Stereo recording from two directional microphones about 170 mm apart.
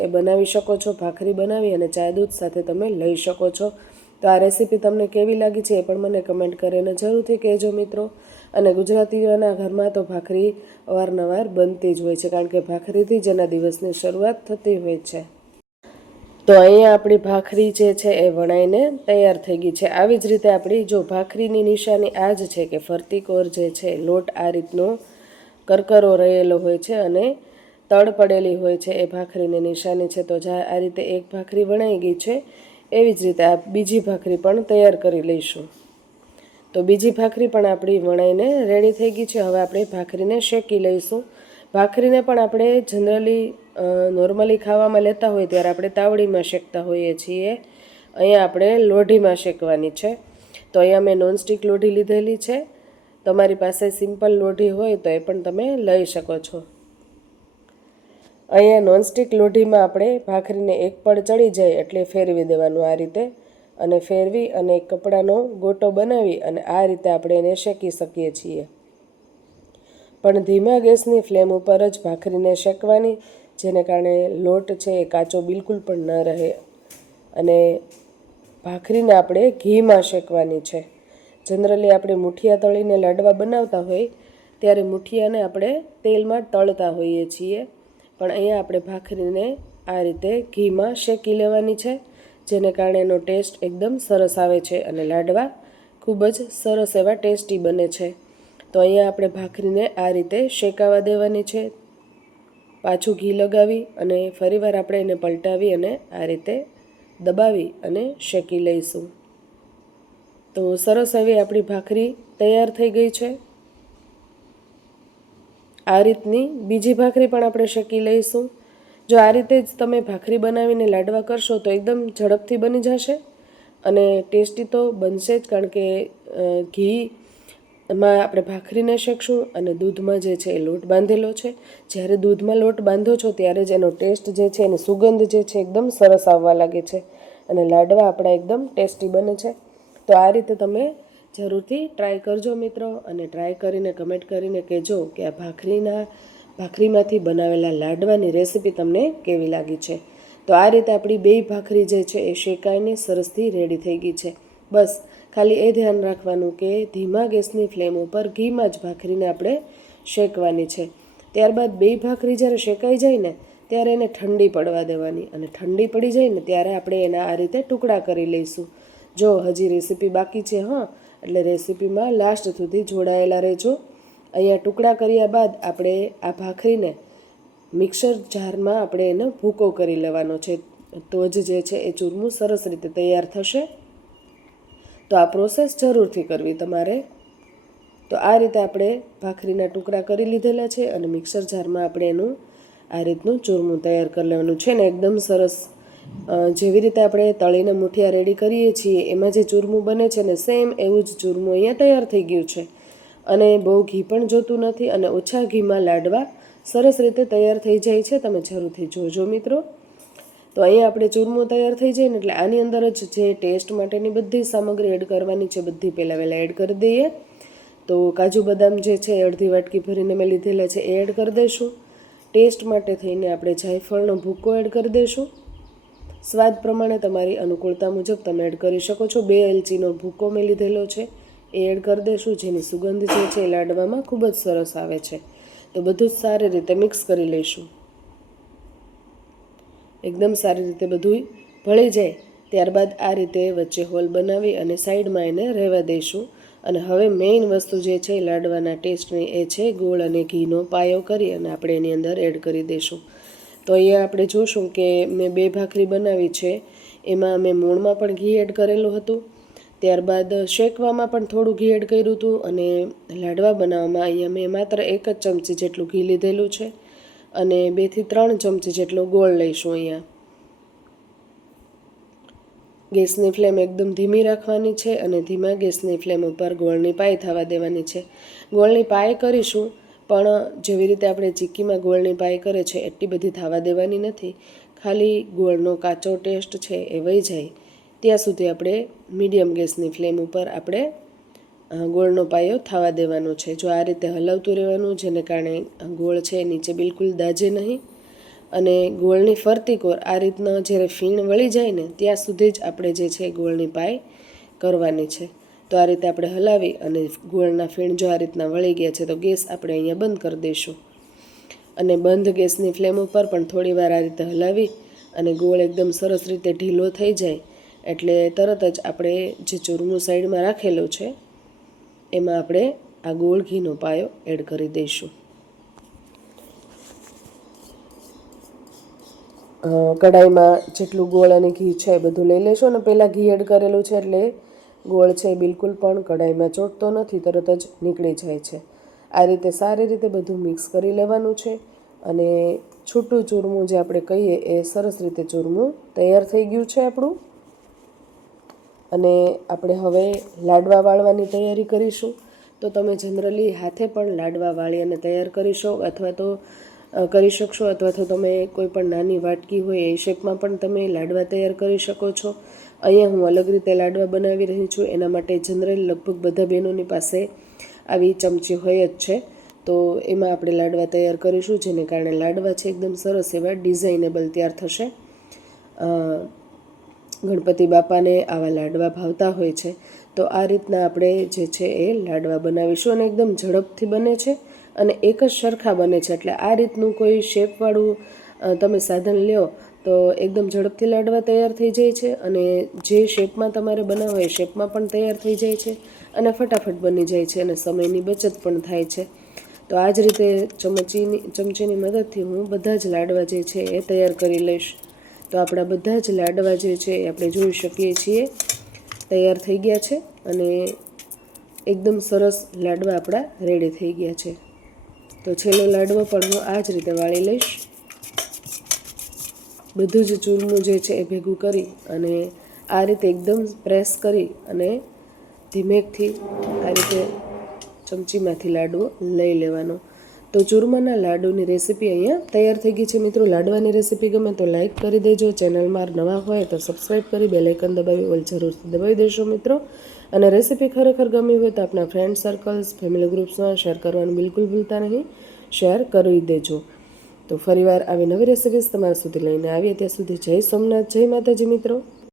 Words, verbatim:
એ બનાવી શકો છો. ભાખરી બનાવી અને ચા દૂધ સાથે તમે લઈ શકો છો. તો આ રેસીપી તમને કેવી લાગી છે એ પણ મને કમેન્ટ કરીને જરૂરથી કહેજો મિત્રો. અને ગુજરાતીઓના ઘરમાં તો ભાખરી અવારનવાર બનતી જ હોય છે, કારણ કે ભાખરીથી જ એના દિવસની શરૂઆત થતી હોય છે. તો અહીંયા આપણી ભાખરી જે છે એ વણાઈને તૈયાર થઈ ગઈ છે. આવી જ રીતે આપણી જો ભાખરીની નિશાની આ જ છે કે ફરતી કોર જે છે લોટ આ રીતનો કરકરો રહેલો હોય છે અને તળ પડેલી હોય છે, એ ભાખરીની નિશાની છે. તો જ્યાં આ રીતે એક ભાખરી વણાઈ ગઈ છે એવી જ રીતે આ બીજી ભાખરી પણ તૈયાર કરી લઈશું. તો બીજી ભાખરી પણ આપણી વણાઈને રેડી થઈ ગઈ છે. હવે આપણે ભાખરીને શેકી લઈશું. ભાખરીને પણ આપણે જનરલી નોર્મલી ખાવામાં લેતા હોય ત્યારે આપણે તાવડીમાં શેકતા હોઈએ છીએ. અહીંયા આપણે લોઢીમાં શેકવાની છે. તો અહીંયા મેં નોનસ્ટિક લોઢી લીધેલી છે. તમારી પાસે સિમ્પલ લોઢી હોય તો એ પણ તમે લઈ શકો છો. અહીંયા નોનસ્ટિક લોઢીમાં આપણે ભાખરીને એક પડ ચડી જાય એટલે ફેરવી દેવાનું આ રીતે, અને ફેરવી અને એક કપડાનો ગોટો બનાવી અને આ રીતે આપણે એને શેકી શકીએ છીએ. પણ ધીમા ગેસની ફ્લેમ ઉપર જ ભાખરીને શેકવાની, જેને કારણે લોટ છે એ કાચો બિલકુલ પણ ન રહે. અને ભાખરીને આપણે ઘીમાં શેકવાની છે. જનરલી આપણે મુઠિયા તળીને લાડવા બનાવતા હોય ત્યારે મુઠિયાને આપણે તેલમાં તળતા હોઈએ છીએ, પણ અહીંયા આપણે ભાખરીને આ રીતે ઘીમાં શેકી લેવાની છે, જેને કારણે એનો ટેસ્ટ એકદમ સરસ આવે છે અને લાડવા ખૂબ જ સરસ એવા ટેસ્ટી બને છે. તો અહીંયા આપણે ભાખરીને આ રીતે શેકાવા દેવાની છે. પાછું ઘી લગાવી અને ફરીવાર આપણે એને પલટાવી અને આ રીતે દબાવી અને શેકી લઈશું. તો સરસ એવી આપણી ભાખરી તૈયાર થઈ ગઈ છે. આ રીતની બીજી ભાખરી પણ આપણે શેકી લઈશું. જો આ રીતે જ તમે ભાખરી બનાવીને લાડવા કરશો તો એકદમ ઝડપથી બની જશે અને ટેસ્ટી તો બનશે જ, કારણ કે ઘીમાં આપણે ભાખરીને શેકશું અને દૂધમાં જે છે એ લોટ બાંધેલો છે. જ્યારે દૂધમાં લોટ બાંધો છો ત્યારે જ એનો ટેસ્ટ જે છે એની સુગંધ જે છે એકદમ સરસ આવવા લાગે છે અને લાડવા આપણા એકદમ ટેસ્ટી બને છે. તો આ રીતે તમે જરૂરથી ટ્રાય કરજો મિત્રો, અને ટ્રાય કરીને કમેન્ટ કરીને કહેજો કે આ ભાખરીના ભાખરીમાંથી બનાવેલા લાડવાની રેસીપી તમને કેવી લાગી છે. તો આ રીતે આપણી બે ભાખરી જે છે એ શેકાઈને સરસથી રેડી થઈ ગઈ છે. બસ ખાલી એ ધ્યાન રાખવાનું કે ધીમા ગેસની ફ્લેમ ઉપર ઘીમાં જ ભાખરીને આપણે શેકવાની છે. ત્યારબાદ બે ભાખરી જ્યારે શેકાઈ જાય ને ત્યારે એને ઠંડી પડવા દેવાની, અને ઠંડી પડી જાય ને ત્યારે આપણે એના આ રીતે ટુકડા કરી લઈશું. જો હજી રેસીપી બાકી છે, હા, એટલે રેસીપીમાં લાસ્ટ સુધી જોડાયેલા રહેજો. અહીંયા ટુકડા કર્યા બાદ આપણે આ ભાખરીને મિક્સર જારમાં આપણે એનો ભૂકો કરી લેવાનો છે, તો જ જે છે એ ચૂરમું સરસ રીતે તૈયાર થશે. તો આ પ્રોસેસ જરૂરથી કરવી તમારે. તો આ રીતે આપણે ભાખરીના ટુકડા કરી લીધેલા છે અને મિક્સર જારમાં આપણે એનું આ રીતનું ચૂરમું તૈયાર કરી લેવાનું છે ને એકદમ સરસ. જેવી રીતે આપણે તળીને મુઠિયા રેડી કરીએ છીએ એમાં જે ચૂરમું બને છે ને સેમ એવું જ ચૂરમું અહીંયા તૈયાર થઈ ગયું છે. અને બહુ ઘી પણ જોતું નથી અને ઓછા ઘીમાં લાડવા સરસ રીતે તૈયાર થઈ જાય છે. તમે જરૂરથી જોજો મિત્રો. તો અહીંયા આપણે ચૂરમું તૈયાર થઈ જાય ને એટલે આની અંદર જ જે ટેસ્ટ માટેની બધી સામગ્રી એડ કરવાની છે બધી પહેલાં વહેલા એડ કરી દઈએ. તો કાજુ બદામ જે છે અડધી વાટકી ભરીને મેં લીધેલા છે એ એડ કરી દઈશું. ટેસ્ટ માટે થઈને આપણે જાયફળનો ભૂકો એડ કરી દઈશું. સ્વાદ પ્રમાણે તમારી અનુકૂળતા મુજબ તમે એડ કરી શકો છો. બે એલચીનો ભૂકો મેં લીધેલો છે એ એડ કરી દઈશું, જેની સુગંધ જે છે એ લાડવામાં ખૂબ જ સરસ આવે છે. તો બધું જ સારી રીતે મિક્સ કરી લઈશું. એકદમ સારી રીતે બધું ભળી જાય ત્યારબાદ આ રીતે વચ્ચે હોલ બનાવી અને સાઈડમાં એને રહેવા દઈશું. અને હવે મેઇન વસ્તુ જે છે લાડવાના ટેસ્ટની એ છે ગોળ અને ઘીનો પાયો કરી અને આપણે એની અંદર એડ કરી દઈશું. તો અહીંયા આપણે જોશું કે મેં બે ભાખરી બનાવી છે, એમાં મેં મૂળમાં પણ ઘી એડ કરેલું હતું, ત્યારબાદ શેકવામાં પણ થોડું ઘી એડ કર્યું હતું અને લાડવા બનાવવામાં અહીંયા મેં માત્ર એક જ ચમચી જેટલું ઘી લીધેલું છે અને બેથી ત્રણ ચમચી જેટલો ગોળ લઈશું. અહીંયા ગેસની ફ્લેમ એકદમ ધીમી રાખવાની છે અને ધીમા ગેસની ફ્લેમ ઉપર ગોળની પાય થવા દેવાની છે. ગોળની પાય કરીશું પણ જેવી રીતે આપણે ચીક્કીમાં ગોળની પાય કરે છે એટલી બધી થવા દેવાની નથી. ખાલી ગોળનો કાચો ટેસ્ટ છે એ વહી જાય ત્યાં સુધી આપણે મીડિયમ ગેસની ફ્લેમ ઉપર આપણે ગોળનો પાયો થવા દેવાનો છે. જો આ રીતે હલાવતું રહેવાનું, જેને કારણે ગોળ છે નીચે બિલકુલ દાજે નહીં. અને ગોળની ફરતી કોર આ રીતના જ્યારે ફીણ વળી જાય ને ત્યાં સુધી જ આપણે જે છે ગોળની પાય કરવાની છે. તો આ રીતે આપણે હલાવી અને ગોળના ફીણ જો આ રીતના વળી ગયા છે તો ગેસ આપણે અહીંયા બંધ કરી દઈશું. અને બંધ ગેસની ફ્લેમ ઉપર પણ થોડી વાર આ રીતે હલાવી અને ગોળ એકદમ સરસ રીતે ઢીલો થઈ જાય એટલે તરત જ આપણે જે ચૂરમું સાઈડમાં રાખેલું છે એમાં આપણે આ ગોળ ઘીનો પાયો એડ કરી દઈશું. કઢાઈમાં જેટલું ગોળ અને ઘી છે બધું લઈ લેશું અને પહેલાં ઘી એડ કરેલું છે એટલે ગોળ છે બિલકુલ પણ કઢાઈમાં ચોંટતો નથી, તરત જ નીકળી જાય છે. આ રીતે સારી રીતે બધું મિક્સ કરી લેવાનું છે અને છૂટું ચૂરમું જે આપણે કહીએ એ સરસ રીતે ચૂરમું તૈયાર થઈ ગયું છે આપણું. અને આપણે હવે લાડવા વાળવાની તૈયારી કરીશું. તો તમે જનરલી હાથે પણ લાડવા વાળી અને તૈયાર કરીશો અથવા તો કરી શકશો અથવા તો તમે કોઈ પણ નાની વાટકી હોય એ શેપમાં પણ તમે લાડવા તૈયાર કરી શકો છો. અહીંયા હું અલગ રીતે લાડવા બનાવી રહી છું, એના માટે જનરલી લગભગ બધા બહેનોની પાસે આવી ચમચી હોય જ છે. તો એમાં આપણે લાડવા તૈયાર કરીશું, જેને કારણે લાડવા છે એકદમ સરસ એવા ડિઝાઇનેબલ તૈયાર થશે. ગણપતિ બાપાને આવા લાડવા ભાવતા હોય છે તો આ રીતના આપણે જે છે એ લાડવા બનાવીશું અને એકદમ ઝડપથી બને છે અને એક જ સરખા બને છે. એટલે આ રીતનું કોઈ શેપવાળું તમે સાધન લ્યો તો એકદમ ઝડપથી લાડવા તૈયાર થઈ જાય છે અને જે શેપમાં તમારે બનાવવા હોય એ શેપમાં પણ તૈયાર થઈ જાય છે અને ફટાફટ બની જાય છે અને સમયની બચત પણ થાય છે. તો આ જ રીતે ચમચીની ચમચીની મદદથી હું બધા જ લાડવા જે છે એ તૈયાર કરી લઈશ. તો આપણા બધા જ લાડવા જે છે એ આપણે જોઈ શકીએ છીએ તૈયાર થઈ ગયા છે અને એકદમ સરસ લાડવા આપણા રેડી થઈ ગયા છે. તો છેલ્લો લાડવો પણ હું આ જ રીતે વાળી લઈશ. બધું જ ચૂરમું જે છે એ ભેગું કરી અને આ રીતે એકદમ પ્રેસ કરી અને ધીમેકથી આ રીતે ચમચીમાંથી લાડવો લઈ લેવાનો. તો ચૂરમાના લાડુની રેસીપી અહીંયા તૈયાર થઈ ગઈ છે. મિત્રો, લાડવાની રેસીપી ગમે તો લાઇક કરી દેજો, ચેનલમાં નવા હોય તો સબસ્ક્રાઈબ કરી બેલ આઇકન દબાવી ઓલ જરૂરથી દબાવી દેશો મિત્રો. અને રેસીપી ખરેખર ગમી હોય તો આપણા ફ્રેન્ડ સર્કલ્સ, ફેમિલી ગ્રુપ્સમાં શેર કરવાનું બિલકુલ ભૂલતા નહીં, શેર કરી દેજો. તો ફરીવાર આવી નવી રેસીપીસ તમારા સુધી લઈને આવીએ ત્યાં સુધી જય સોમનાથ, જય માતાજી મિત્રો.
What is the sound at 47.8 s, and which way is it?
Speech, 5° right (ahead or behind).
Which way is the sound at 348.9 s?
25° right (ahead or behind).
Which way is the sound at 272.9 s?
10° right (ahead or behind).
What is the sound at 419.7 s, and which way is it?
Speech, 15° right (ahead or behind).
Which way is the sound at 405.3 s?
10° right (ahead or behind).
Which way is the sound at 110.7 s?
5° right (ahead or behind).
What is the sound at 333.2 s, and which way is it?
Speech, 25° right (ahead or behind).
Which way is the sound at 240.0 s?
10° right (ahead or behind).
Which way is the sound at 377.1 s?
20° right (ahead or behind).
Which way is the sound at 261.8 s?
5° right (ahead or behind).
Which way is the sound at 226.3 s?
15° right (ahead or behind).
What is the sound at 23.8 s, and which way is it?
Speech, 10° right (ahead or behind).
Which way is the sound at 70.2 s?
5° right (ahead or behind).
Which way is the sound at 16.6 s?
5° right (ahead or behind).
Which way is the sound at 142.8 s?
15° right (ahead or behind).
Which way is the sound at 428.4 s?
15° right (ahead or behind).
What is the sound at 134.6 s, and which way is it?
A woman's voice, centre (ahead or behind).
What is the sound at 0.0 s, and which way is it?
A woman's voice, 15° right (ahead or behind).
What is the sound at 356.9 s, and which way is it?
A woman's voice, 15° right (ahead or behind).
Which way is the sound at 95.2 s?
5° right (ahead or behind).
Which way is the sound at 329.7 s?
25° right (ahead or behind).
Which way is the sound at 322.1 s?
5° right (ahead or behind).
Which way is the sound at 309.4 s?
5° right (ahead or behind).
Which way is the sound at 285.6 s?
5° right (ahead or behind).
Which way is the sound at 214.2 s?
15° right (ahead or behind).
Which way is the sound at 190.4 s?
15° right (ahead or behind).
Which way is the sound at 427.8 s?
15° right (ahead or behind).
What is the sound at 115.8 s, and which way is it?
Speech, 10° right (ahead or behind).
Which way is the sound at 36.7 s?
10° right (ahead or behind).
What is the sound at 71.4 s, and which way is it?
A woman's voice, 5° right (ahead or behind).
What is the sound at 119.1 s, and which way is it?
Speech, 10° right (ahead or behind).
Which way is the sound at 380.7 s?
15° right (ahead or behind).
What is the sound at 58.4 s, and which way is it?
A woman's voice, 10° right (ahead or behind).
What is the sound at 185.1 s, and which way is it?
Speech, 10° right (ahead or behind).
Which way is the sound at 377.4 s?
15° right (ahead or behind).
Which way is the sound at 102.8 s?
5° right (ahead or behind).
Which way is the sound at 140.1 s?
15° right (ahead or behind).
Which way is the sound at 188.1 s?
15° right (ahead or behind).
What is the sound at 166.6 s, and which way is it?
Speech, 15° right (ahead or behind).